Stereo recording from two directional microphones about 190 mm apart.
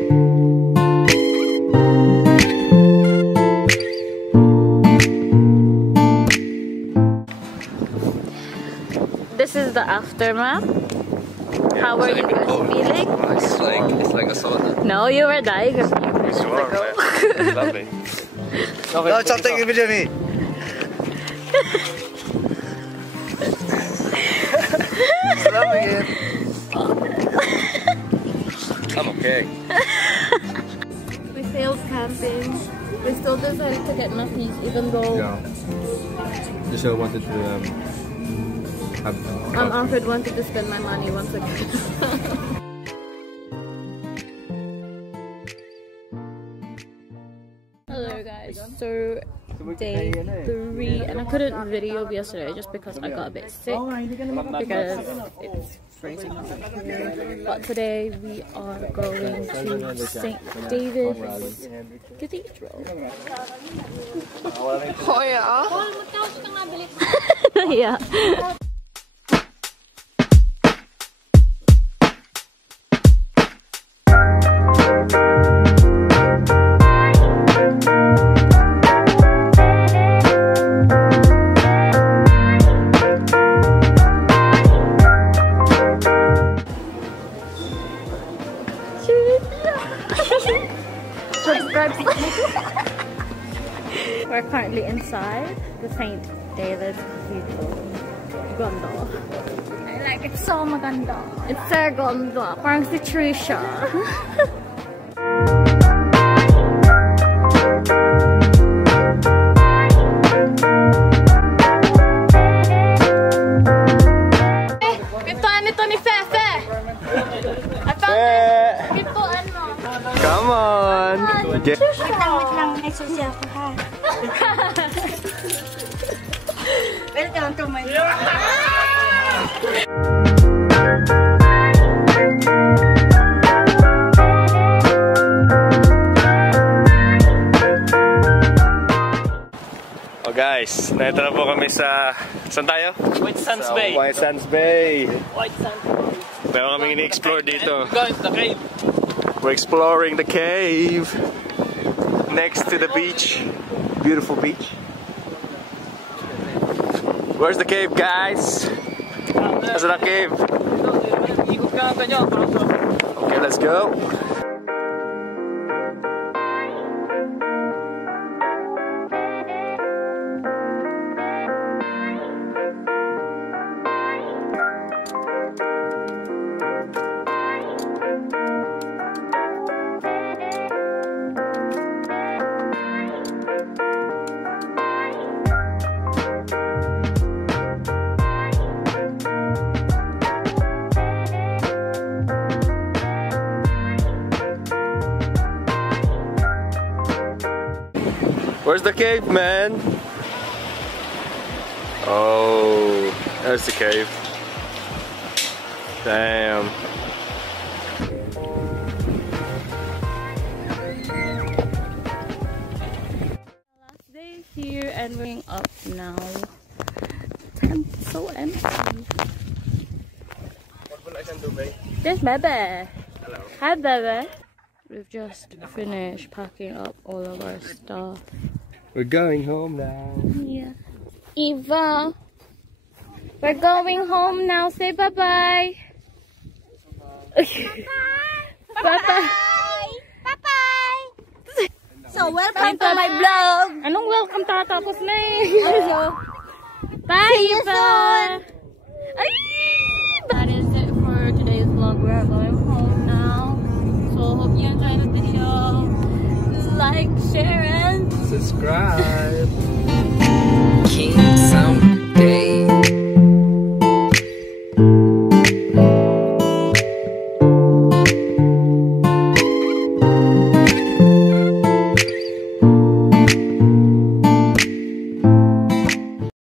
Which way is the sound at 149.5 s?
10° right (ahead or behind).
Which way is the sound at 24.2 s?
5° right (ahead or behind).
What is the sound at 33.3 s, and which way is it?
A woman's voice, 20° left (ahead or behind).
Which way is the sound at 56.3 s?
40° right (ahead or behind).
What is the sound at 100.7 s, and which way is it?
A woman's voice, centre (ahead or behind).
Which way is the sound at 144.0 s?
25° left (ahead or behind).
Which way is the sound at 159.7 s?
5° right (ahead or behind).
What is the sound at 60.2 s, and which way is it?
Speech, centre (ahead or behind).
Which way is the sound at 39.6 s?
10° left (ahead or behind).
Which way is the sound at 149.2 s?
25° right (ahead or behind).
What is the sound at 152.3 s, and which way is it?
Speech, 15° right (ahead or behind).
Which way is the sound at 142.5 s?
5° left (ahead or behind).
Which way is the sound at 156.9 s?
5° left (ahead or behind).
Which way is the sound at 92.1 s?
5° right (ahead or behind).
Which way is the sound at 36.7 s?
20° right (ahead or behind).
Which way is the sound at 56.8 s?
60° right (ahead or behind).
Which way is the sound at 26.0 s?
5° right (ahead or behind).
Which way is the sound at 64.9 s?
25° right (ahead or behind).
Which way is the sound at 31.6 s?
10° left (ahead or behind).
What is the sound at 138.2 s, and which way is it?
Music, centre (ahead or behind).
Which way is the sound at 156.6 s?
25° left (ahead or behind).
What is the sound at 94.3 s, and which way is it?
A woman's voice, 10° left (ahead or behind).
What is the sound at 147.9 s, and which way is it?
Speech, 5° right (ahead or behind).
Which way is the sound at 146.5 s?
30° right (ahead or behind).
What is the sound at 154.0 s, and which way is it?
Speech, 20° right (ahead or behind).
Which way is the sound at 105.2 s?
5° left (ahead or behind).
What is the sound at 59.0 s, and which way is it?
Speech, 50° right (ahead or behind).